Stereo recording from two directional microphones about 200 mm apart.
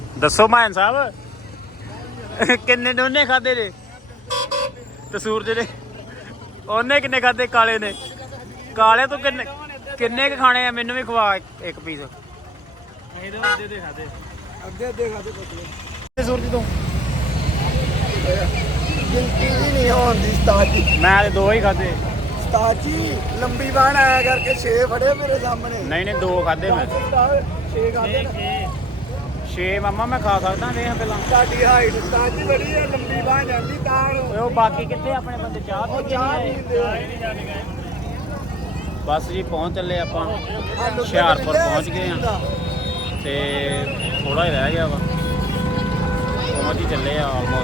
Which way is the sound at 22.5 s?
30° right (ahead or behind).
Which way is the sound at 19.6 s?
20° right (ahead or behind).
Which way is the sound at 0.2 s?
15° left (ahead or behind).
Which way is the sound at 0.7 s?
30° left (ahead or behind).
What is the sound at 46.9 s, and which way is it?
Speech, 5° right (ahead or behind).